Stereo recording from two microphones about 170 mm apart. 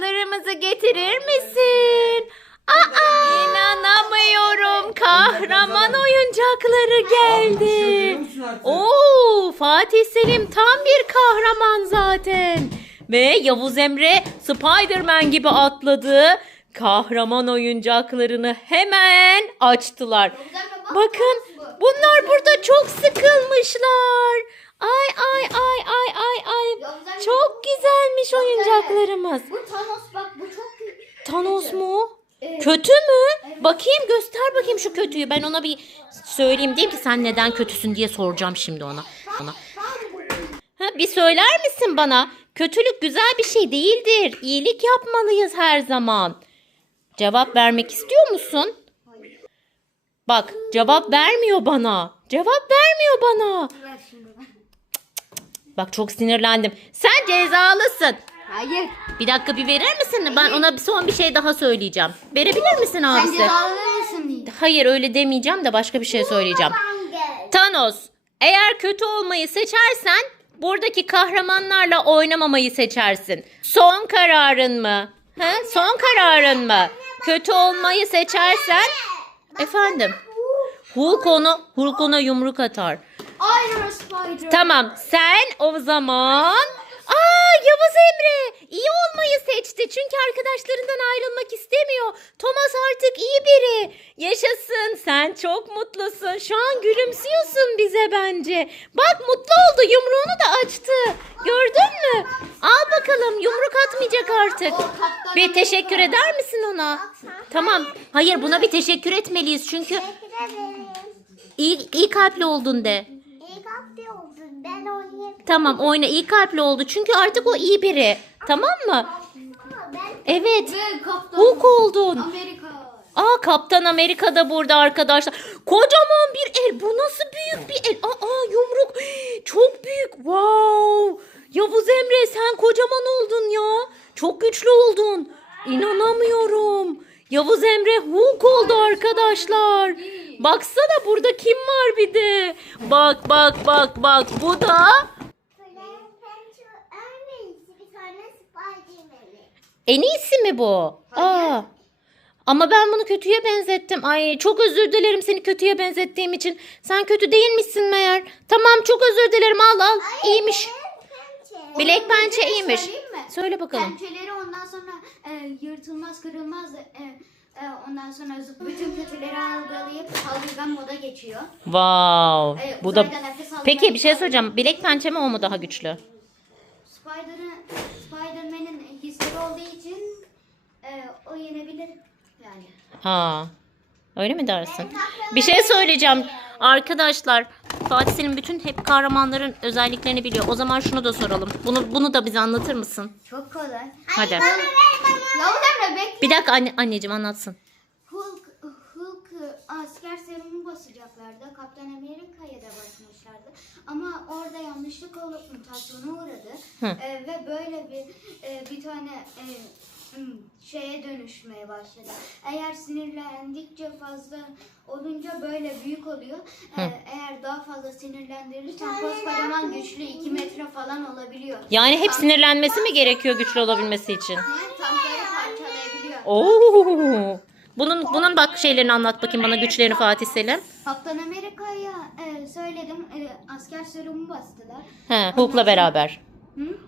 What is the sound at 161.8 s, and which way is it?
A woman's voice, centre (ahead or behind).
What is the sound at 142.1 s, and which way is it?
Speech, 5° right (ahead or behind).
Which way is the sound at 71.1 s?
Centre (ahead or behind).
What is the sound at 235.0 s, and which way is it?
A woman's voice, 5° right (ahead or behind).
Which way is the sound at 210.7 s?
Centre (ahead or behind).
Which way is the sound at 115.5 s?
5° right (ahead or behind).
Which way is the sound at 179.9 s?
Centre (ahead or behind).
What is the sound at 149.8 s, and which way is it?
A woman's voice, centre (ahead or behind).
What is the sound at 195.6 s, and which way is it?
Speech, centre (ahead or behind).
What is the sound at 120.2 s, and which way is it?
A woman's voice, 5° right (ahead or behind).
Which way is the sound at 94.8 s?
Centre (ahead or behind).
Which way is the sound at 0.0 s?
5° left (ahead or behind).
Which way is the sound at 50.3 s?
Centre (ahead or behind).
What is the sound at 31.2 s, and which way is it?
A woman's voice, centre (ahead or behind).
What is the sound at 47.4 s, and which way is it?
A woman's voice, centre (ahead or behind).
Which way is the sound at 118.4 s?
5° right (ahead or behind).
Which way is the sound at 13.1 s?
Centre (ahead or behind).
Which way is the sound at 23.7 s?
5° right (ahead or behind).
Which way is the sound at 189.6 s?
5° right (ahead or behind).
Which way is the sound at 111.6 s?
10° right (ahead or behind).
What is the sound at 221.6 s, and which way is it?
A woman's voice, centre (ahead or behind).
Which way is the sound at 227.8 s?
5° right (ahead or behind).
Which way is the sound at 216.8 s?
Centre (ahead or behind).